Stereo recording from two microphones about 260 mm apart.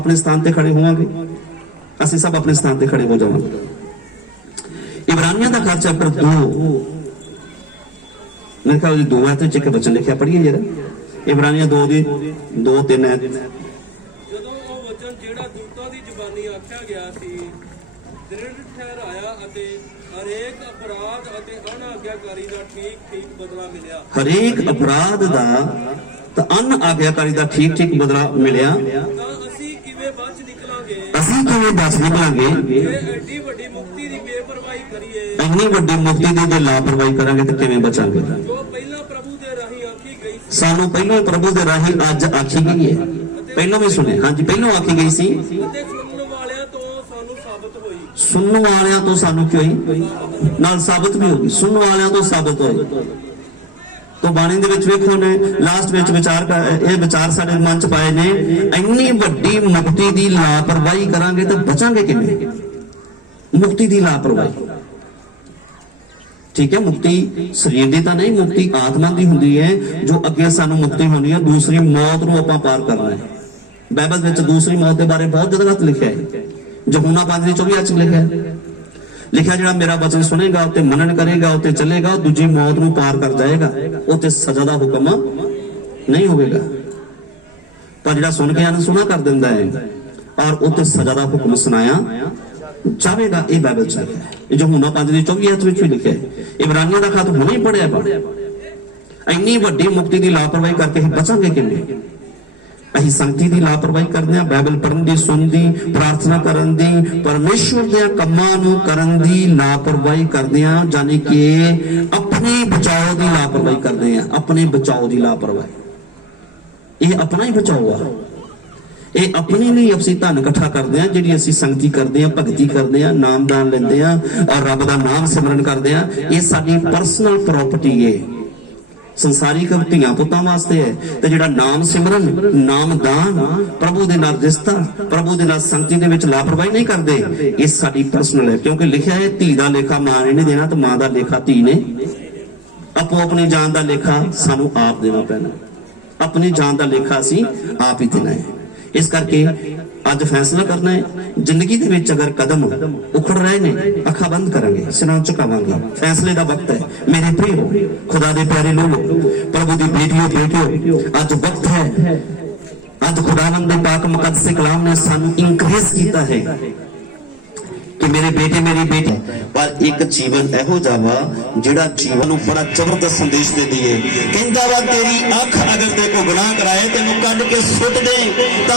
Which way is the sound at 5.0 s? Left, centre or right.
Left.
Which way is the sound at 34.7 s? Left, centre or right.
Right.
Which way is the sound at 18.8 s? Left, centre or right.
Right.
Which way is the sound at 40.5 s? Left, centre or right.
Left.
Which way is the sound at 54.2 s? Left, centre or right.
Left.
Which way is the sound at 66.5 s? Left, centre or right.
Left.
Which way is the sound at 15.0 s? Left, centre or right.
Right.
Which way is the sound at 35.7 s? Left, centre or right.
Left.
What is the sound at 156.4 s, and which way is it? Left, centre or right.
Beatboxing, left.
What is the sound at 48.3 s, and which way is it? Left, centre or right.
A man's voice, left.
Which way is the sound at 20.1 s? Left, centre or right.
Right.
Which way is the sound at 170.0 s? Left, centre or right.
Left.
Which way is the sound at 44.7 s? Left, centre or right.
Left.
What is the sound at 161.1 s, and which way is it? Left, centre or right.
A man's voice, left.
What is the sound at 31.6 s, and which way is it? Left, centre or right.
A man's voice, left.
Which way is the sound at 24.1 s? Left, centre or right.
Left.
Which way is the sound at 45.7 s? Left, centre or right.
Right.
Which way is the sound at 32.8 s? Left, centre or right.
Right.